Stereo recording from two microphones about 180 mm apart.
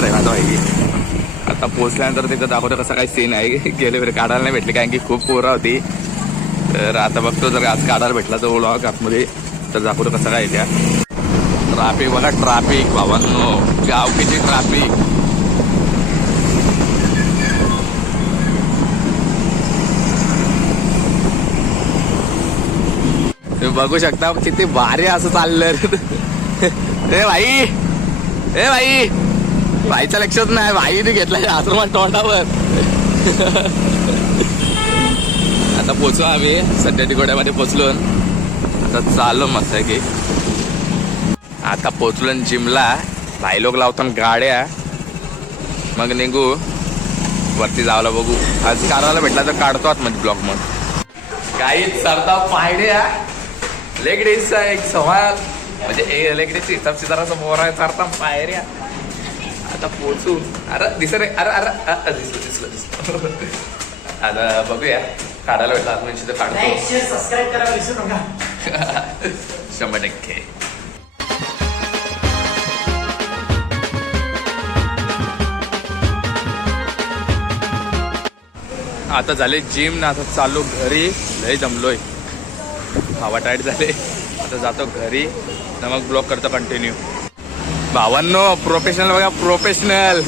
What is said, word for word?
आता आता पोचल्यानंतर तिथं दाखवतो कसं काही सीन आहे. गेले वेळी काढायला नाही भेटले कारण की खूप पोरा होती. तर आता बघतो जर आज काढायला भेटला तर व्लॉग आतमध्ये तर दाखवतो कसं काय त्या. ट्रॅफिक बघा, ट्रॅफिक भावांनो, गावकीची ट्रॅफिक. तुम्ही बघू शकता किती भारी असं चाललं. ए भाई, ए भाई, भाईच्या लक्षात नाही, भाईने घेतलाय आश्रमात तोंडावर. आता पोचलो आम्ही सध्या तिकोड्यामध्ये पोचलो. आता चाललो मस्त आहे की आता पोचलो जिमला. भाई लोक लावतात गाड्या, मग निघू वरती जावला. बघू आज काढायला भेटला तर काढतो आतमध्ये ब्लॉक. मग काही सरता पायड्या लेगडीजचा एक सवाल म्हणजे लेगडीजची हिसाब सिताराचा बोरा सरता पायऱ्या. आता पोचू. अरे दिसत रे, अरे अरे दिसलं दिसलं दिसलं. आता बघूया काढायला भेटला आतमध्ये तर काढतो. सबस्क्राईब करा विसरू नका. शंभर टक्के. आता झाले जिम ना, आता चालू घरी. लय जमलोय, हवा टाईट झाले. आता जातो घरी ना, मग ब्लॉग करतो कंटिन्यू. भावांनो प्रोफेशनल बघा, प्रोफेशनल.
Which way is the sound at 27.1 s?
15° right (ahead or behind).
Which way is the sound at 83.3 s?
Centre (ahead or behind).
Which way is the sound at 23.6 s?
15° right (ahead or behind).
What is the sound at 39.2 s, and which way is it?
Speech, centre (ahead or behind).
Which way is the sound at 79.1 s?
5° right (ahead or behind).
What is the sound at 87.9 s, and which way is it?
Speech, 15° right (ahead or behind).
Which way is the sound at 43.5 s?
15° right (ahead or behind).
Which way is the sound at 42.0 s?
5° right (ahead or behind).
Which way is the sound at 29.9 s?
15° right (ahead or behind).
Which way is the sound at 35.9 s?
40° right (ahead or behind).